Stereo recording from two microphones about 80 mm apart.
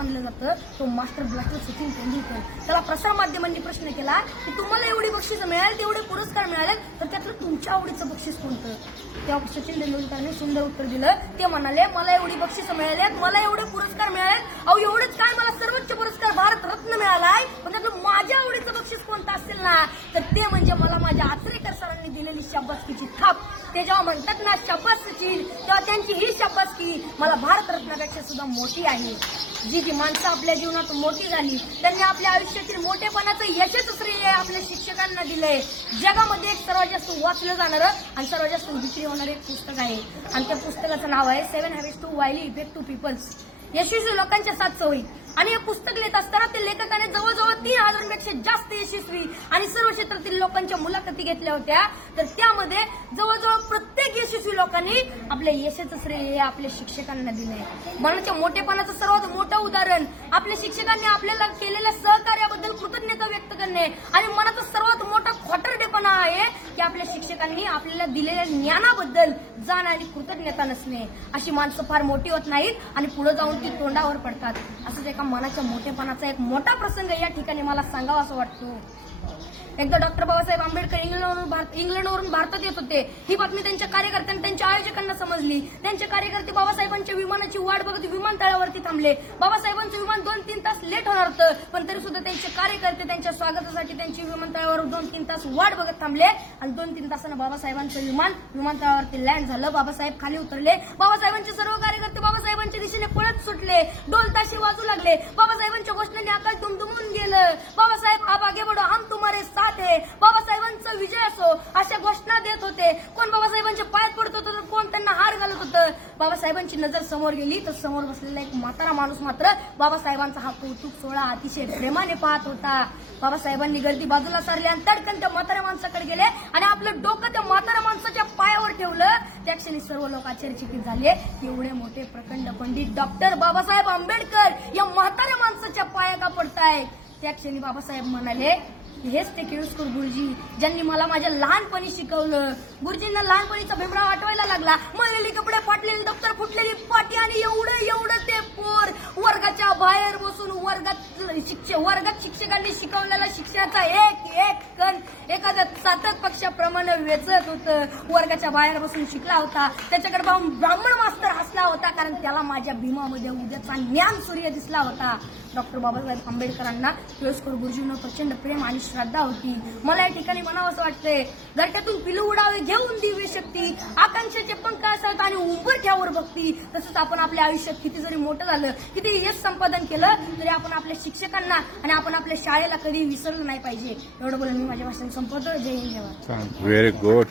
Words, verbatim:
मानलं जातं तो मास्टर ब्लास्टर सचिन तेंडुलकर. त्याला प्रसार माध्यमांनी प्रश्न केला की तुम्हाला एवढी बक्षीस मिळाली, तेवढे पुरस्कार मिळाले, तर त्यातलं तुमच्या आवडीचं बक्षीस कोणतं? तेव्हा सचिन तेंडुलकरने सुंदर उत्तर दिलं. ते म्हणाले मला एवढी बक्षीस मिळाली, मला एवढे पुरस्कार मिळाले, अहो एवढेच काय मला सर्वोच्च पुरस्कार भारत रत्न मिळालाय, पण त्यातलं माझ्या आवडीचं बक्षीस कोणतं असेल ना, तर ते म्हणजे मला माझ्या आचरेकर सरांनी दिलेली शाबासकीची थाप. ते जेव्हा म्हणतात ना शाबास सचिन, तेव्हा त्यांची ही शाबासकी मला भारत रत्नापेक्षा सुद्धा मोठी आहे. जी ती माणसं आपल्या जीवनात मोठी झाली, त्यांनी आपल्या आयुष्यातील मोठेपणाचं यशच श्रेय आपल्या शिक्षकांना दिलंय. जगामध्ये एक सर्वात जास्त वाचलं जाणारं आणि सर्वात जास्त विक्री होणारं एक पुस्तक आहे, आणि त्या पुस्तकाचं नाव आहे seven habits to वायली effect to peoples, यशस्वी लोकांच्या सात सवयी. आणि हे पुस्तक लिहित असताना ते लेखकाने जवळजवळ तीन हजारांपेक्षा जास्त यशस्वी आणि सर्व क्षेत्रातील लोकांच्या मुलाखती घेतल्या होत्या. तर त्यामध्ये जवळजवळ प्रत्येक यशस्वी लोकांनी आपल्या यशाचं श्रेय हे आपल्या शिक्षकांना दिलंय. मनाच्या मोठेपणाचं सर्वात मोठं उदाहरण आपल्या शिक्षकांनी आपल्याला केलेल्या सहकार्याबद्दल कृतज्ञता व्यक्त करणे, आणि मनाचा सर्वात मोठा खोटरडेपणा आहे की आपल्या शिक्षकांनी आपल्याला दिलेल्या ज्ञानाबद्दल जाण आणि कृतज्ञता नसणे. अशी माणसं फार मोठी होत नाहीत आणि पुढे जाऊन ती तोंडावर पडतात. असंच एका मनाच्या मोठेपणाचा एक मोठा प्रसंग या ठिकाणी मला सांगावा असं वाटतो. एकदा डॉक्टर बाबासाहेब आंबेडकर इंग्लंडवरून इंग्लंडवरून भारतात येत होते. ही बातमी त्यांच्या कार्यकर्त्यांना त्यांच्या आयोजकांना समजली. त्यांचे कार्यकर्ते बाबासाहेबांच्या विमानाची वाट बघत विमानतळावरती थांबले. बाबासाहेबांचं विमान दोन तीन तास लेट होणार होतं, पण तरी सुद्धा त्यांचे कार्यकर्ते त्यांच्या स्वागतासाठी त्यांची विमानतळावर दोन तीन तास वाट बघत थांबले. आणि दोन तीन तासानं बाबासाहेबांचं विमान विमानतळावरती लँड झालं. बाबासाहेब खाली उतरले. बाबासाहेबांचे सर्व कार्यकर्ते बाबासाहेबांच्या दिशेने पळत सुटले. ढोल ताशे वाजू लागले. बाबासाहेबांच्या घोषणांनी आकाश दुमदुमून गेलं. बाबासाहेब आप आगे बढो, हम तुम्हारे साथ है, बाबासाहेबांचा विजय असो, अशा घोषणा देत होते. कोण बाबासाहेबांच्या पायात पडत होतं, तर कोण त्यांना हार घालत होतं. बाबासाहेबांची नजर समोर गेली तर समोर बसलेला एक म्हातारा माणूस मात्र बाबासाहेबांचा हा कौतुक सोहळा अतिशय प्रेमाने पाहत होता. बाबासाहेबांनी गर्दी बाजूला सारली आणि तडकन त्या म्हाताऱ्या माणसाकडे गेले आणि आपलं डोकं त्या म्हाताऱ्या माणसाच्या पायावर ठेवलं. त्या क्षणी सर्व लोक आश्चर्यचकित झाले. एवढे मोठे प्रखंड पंडित डॉक्टर बाबासाहेब आंबेडकर या म्हाताऱ्या माणसाच्या पाया का पडतायत? त्या क्षणी बाबासाहेब म्हणाले, हेच ते केळुस्कर गुरुजी ज्यांनी मला माझ्या लहानपणी शिकवलं. गुरुजींना लहानपणीचा भीमराव आठवायला लागला. मळलेली कपडे, फाटलेली दप्तर, फुटलेली पाटी आणि एवढं एवढं ते पोर वर्गाच्या बाहेर बसून वर्गात शिक्षक वर्गात शिक्षकांनी शिकवलेला शिक्षणाचा एक एक कण एखाद्या चातक पक्षाप्रमाणे वेचत होतं. वर्गाच्या बाहेर बसून शिकला होता. त्याच्याकडे पाहून ब्राह्मण मास्तर हसला होता, कारण त्याला माझ्या भीमामध्ये उद्याचा ज्ञान सूर्य दिसला होता. डॉक्टर बाबासाहेब आंबेडकरांना केळुस्कर गुरुजींना प्रचंड प्रेम आणि श्रद्धा होती. मला या ठिकाणी म्हणावं असं वाटतंय, घरट्यातून पिलू उडावे घेऊन दिव्य शक्ती, आकांक्षाचे पंख असतात आणि उंबरठ्यावर भक्ती. तसंच आपण आपल्या आयुष्यात किती जरी मोठं झालं, किती यश संपादन केलं, तरी आपण आपल्या शिक्षकांना आणि आपण आपल्या शाळेला कधी विसरलं नाही पाहिजे. एवढं बोलून मी माझ्या भाषण संपवतो. जय हिंद. Very good.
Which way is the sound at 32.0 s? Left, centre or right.
Left.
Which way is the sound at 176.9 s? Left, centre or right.
Left.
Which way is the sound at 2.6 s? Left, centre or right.
Left.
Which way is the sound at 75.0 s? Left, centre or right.
Left.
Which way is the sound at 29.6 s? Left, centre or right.
Left.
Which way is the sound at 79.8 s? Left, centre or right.
Left.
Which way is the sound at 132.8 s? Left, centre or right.
Left.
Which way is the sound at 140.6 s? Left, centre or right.
Left.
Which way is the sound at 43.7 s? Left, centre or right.
Left.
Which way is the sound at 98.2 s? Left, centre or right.
Left.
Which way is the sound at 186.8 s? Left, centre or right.
Centre.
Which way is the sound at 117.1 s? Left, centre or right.
Left.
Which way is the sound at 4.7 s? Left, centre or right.
Left.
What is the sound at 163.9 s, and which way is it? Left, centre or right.
A woman's voice, left.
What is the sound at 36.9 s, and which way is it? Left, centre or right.
A woman's voice, left.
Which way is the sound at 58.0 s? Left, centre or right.
Left.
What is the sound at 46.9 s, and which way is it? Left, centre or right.
A woman's voice, left.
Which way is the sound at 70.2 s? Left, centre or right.
Left.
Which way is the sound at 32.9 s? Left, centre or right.
Left.